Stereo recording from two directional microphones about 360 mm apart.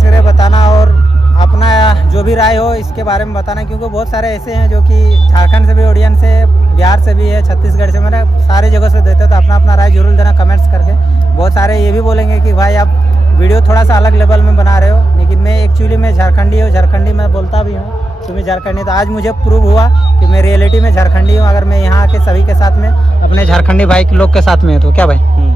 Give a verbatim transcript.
करें बताना और अपना जो भी राय हो इसके बारे में बताना, क्योंकि बहुत सारे ऐसे हैं जो कि झारखंड से भी ऑडियंस है, बिहार से भी है, छत्तीसगढ़ से, मैंने सारे जगह से देते, तो अपना अपना राय जरूर देना कमेंट्स करके। बहुत सारे ये भी बोलेंगे कि भाई आप वीडियो थोड़ा सा अलग लेवल में बना रहे हो, लेकिन मैं एक्चुअली मैं झारखंडी हूँ, झारखंडी मैं बोलता भी हूँ, तुम्हें झारखंडी। तो आज मुझे प्रूव हुआ कि मैं रियलिटी में झारखंडी हूँ, अगर मैं यहाँ के सभी के साथ में अपने झारखंडी भाई लोग के साथ में है तो क्या भाई।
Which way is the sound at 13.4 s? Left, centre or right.
Centre.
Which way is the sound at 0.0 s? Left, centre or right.
Centre.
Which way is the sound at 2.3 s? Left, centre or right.
Centre.